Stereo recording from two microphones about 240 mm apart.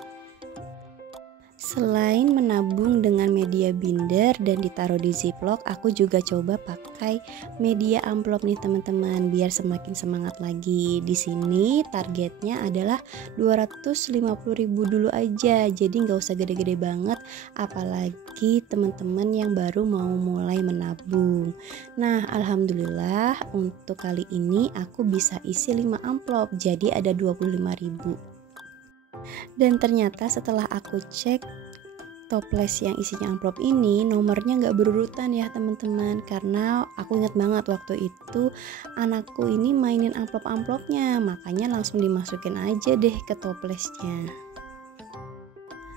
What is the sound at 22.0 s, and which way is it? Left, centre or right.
Speech, right.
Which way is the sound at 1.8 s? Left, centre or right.
Right.